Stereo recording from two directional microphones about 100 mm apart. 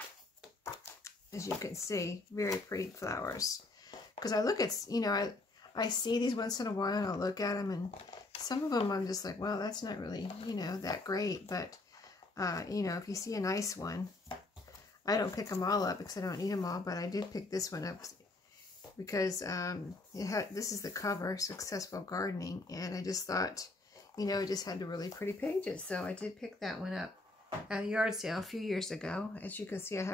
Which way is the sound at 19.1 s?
35° left (ahead or behind).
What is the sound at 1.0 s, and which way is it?
Speech, 30° left (ahead or behind).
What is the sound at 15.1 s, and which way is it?
Speech, 35° left (ahead or behind).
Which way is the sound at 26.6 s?
Centre (ahead or behind).